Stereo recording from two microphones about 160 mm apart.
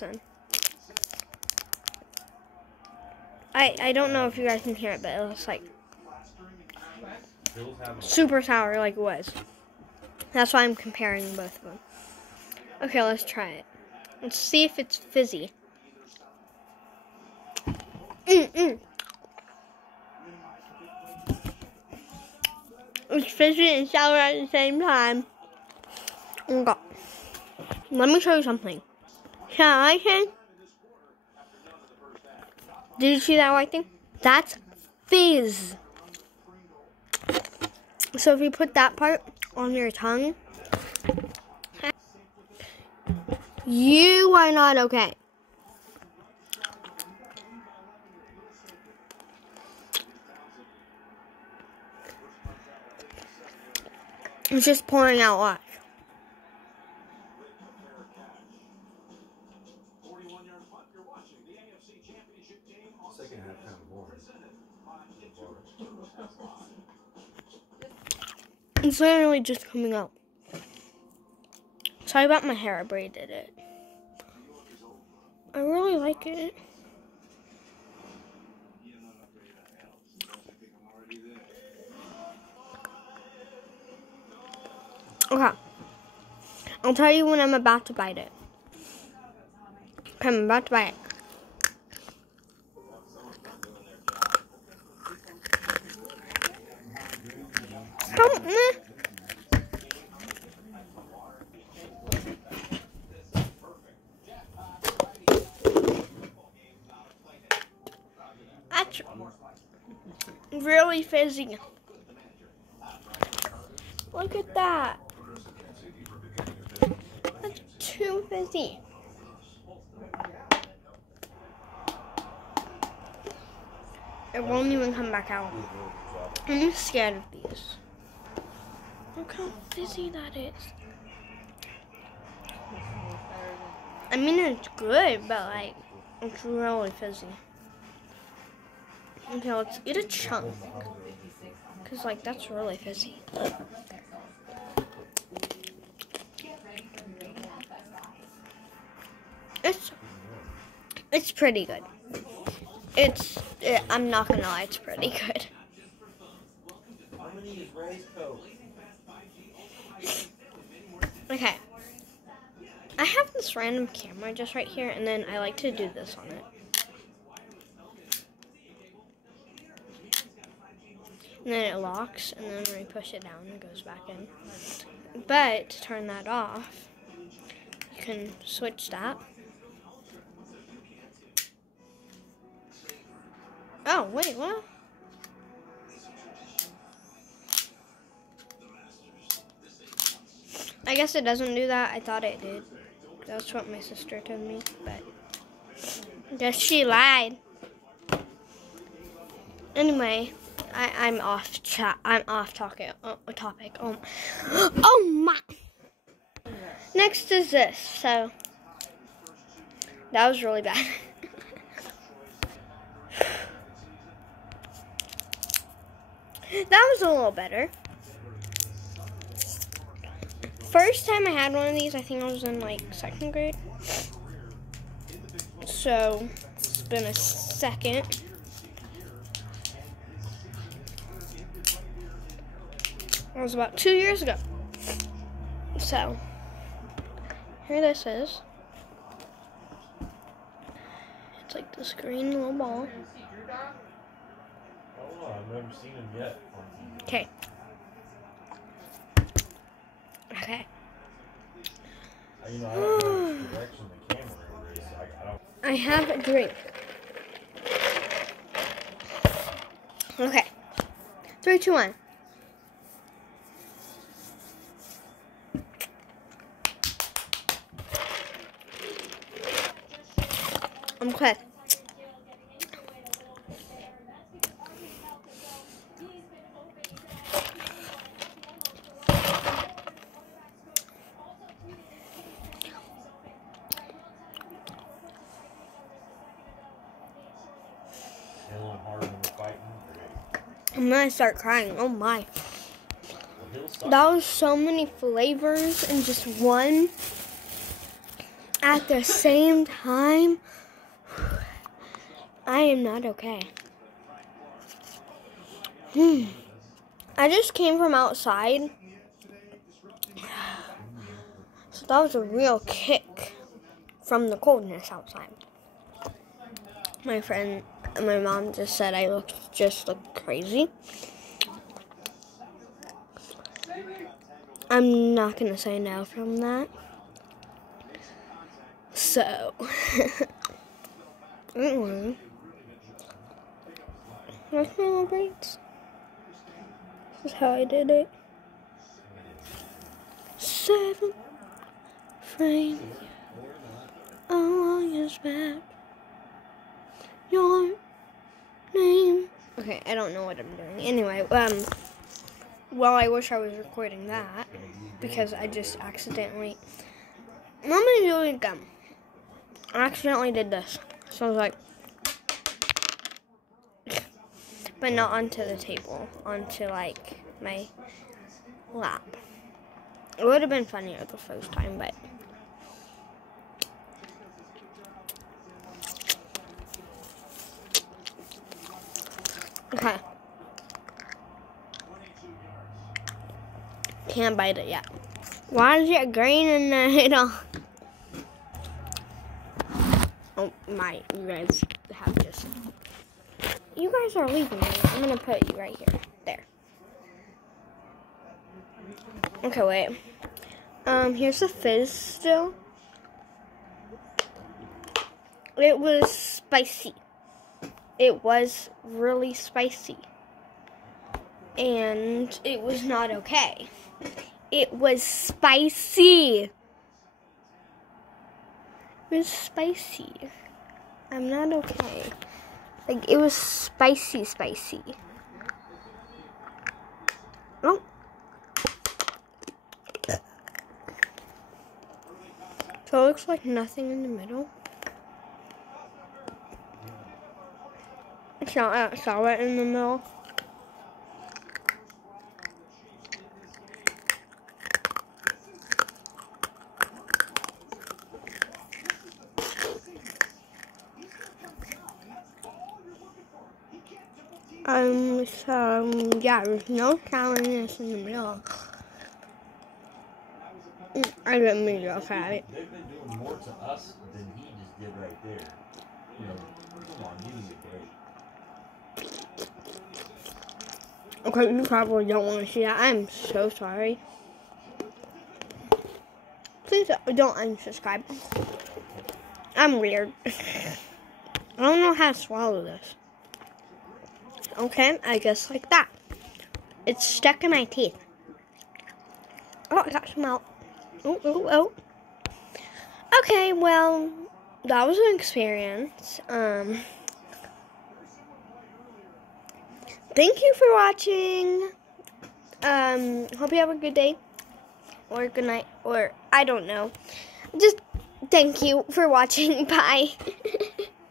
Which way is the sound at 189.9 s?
25° left (ahead or behind).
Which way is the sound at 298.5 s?
5° right (ahead or behind).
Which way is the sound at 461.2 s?
20° right (ahead or behind).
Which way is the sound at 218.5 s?
5° left (ahead or behind).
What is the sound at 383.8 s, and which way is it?
A woman's voice, centre (ahead or behind).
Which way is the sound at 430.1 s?
15° right (ahead or behind).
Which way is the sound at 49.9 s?
15° right (ahead or behind).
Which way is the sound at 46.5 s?
10° right (ahead or behind).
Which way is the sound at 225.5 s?
5° left (ahead or behind).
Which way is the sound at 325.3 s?
Centre (ahead or behind).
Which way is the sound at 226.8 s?
5° left (ahead or behind).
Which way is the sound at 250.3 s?
5° right (ahead or behind).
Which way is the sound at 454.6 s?
20° right (ahead or behind).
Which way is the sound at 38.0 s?
10° right (ahead or behind).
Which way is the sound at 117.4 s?
Centre (ahead or behind).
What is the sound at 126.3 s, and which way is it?
Speech, 5° right (ahead or behind).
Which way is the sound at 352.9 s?
15° left (ahead or behind).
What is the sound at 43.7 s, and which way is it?
Speech, 10° right (ahead or behind).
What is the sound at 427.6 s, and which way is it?
Speech, 20° right (ahead or behind).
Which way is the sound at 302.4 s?
Centre (ahead or behind).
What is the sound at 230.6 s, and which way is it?
Scissors, 30° left (ahead or behind).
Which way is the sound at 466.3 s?
15° right (ahead or behind).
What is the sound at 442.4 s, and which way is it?
Biting, 15° right (ahead or behind).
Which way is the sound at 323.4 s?
5° left (ahead or behind).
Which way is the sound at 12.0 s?
15° right (ahead or behind).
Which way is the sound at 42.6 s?
10° right (ahead or behind).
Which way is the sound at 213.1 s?
15° right (ahead or behind).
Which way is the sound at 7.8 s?
10° right (ahead or behind).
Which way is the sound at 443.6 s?
15° right (ahead or behind).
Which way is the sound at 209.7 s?
5° right (ahead or behind).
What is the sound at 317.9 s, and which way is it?
A woman's voice, 10° right (ahead or behind).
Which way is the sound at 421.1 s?
15° right (ahead or behind).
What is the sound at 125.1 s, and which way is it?
A woman's voice, 10° left (ahead or behind).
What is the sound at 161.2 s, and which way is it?
Speech, 5° right (ahead or behind).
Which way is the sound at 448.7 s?
10° right (ahead or behind).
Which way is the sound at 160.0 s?
5° right (ahead or behind).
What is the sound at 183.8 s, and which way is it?
Speech, centre (ahead or behind).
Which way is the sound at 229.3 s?
30° left (ahead or behind).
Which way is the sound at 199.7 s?
5° right (ahead or behind).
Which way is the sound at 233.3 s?
Centre (ahead or behind).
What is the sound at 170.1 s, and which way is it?
Scissors, 10° left (ahead or behind).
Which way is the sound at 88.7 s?
10° right (ahead or behind).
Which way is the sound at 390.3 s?
15° left (ahead or behind).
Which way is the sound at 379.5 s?
Centre (ahead or behind).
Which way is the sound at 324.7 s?
Centre (ahead or behind).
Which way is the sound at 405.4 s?
15° right (ahead or behind).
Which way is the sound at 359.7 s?
Centre (ahead or behind).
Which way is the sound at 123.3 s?
5° right (ahead or behind).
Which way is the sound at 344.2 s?
5° right (ahead or behind).